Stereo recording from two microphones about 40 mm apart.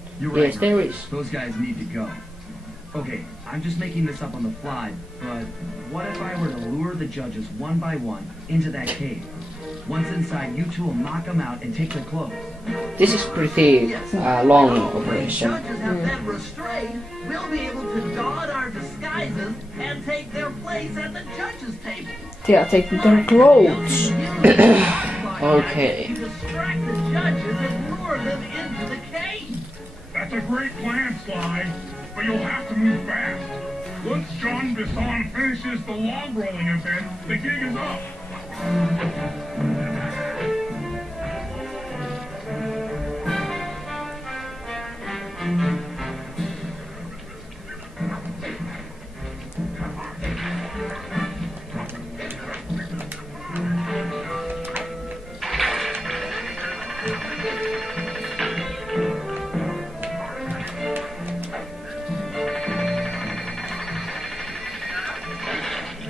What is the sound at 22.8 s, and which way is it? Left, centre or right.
A man's voice, centre.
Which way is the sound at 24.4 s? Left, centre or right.
Right.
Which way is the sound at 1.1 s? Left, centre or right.
Centre.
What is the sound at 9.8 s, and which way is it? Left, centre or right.
A man's voice, centre.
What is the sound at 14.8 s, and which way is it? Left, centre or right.
Speech, centre.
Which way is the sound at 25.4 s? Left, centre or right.
Right.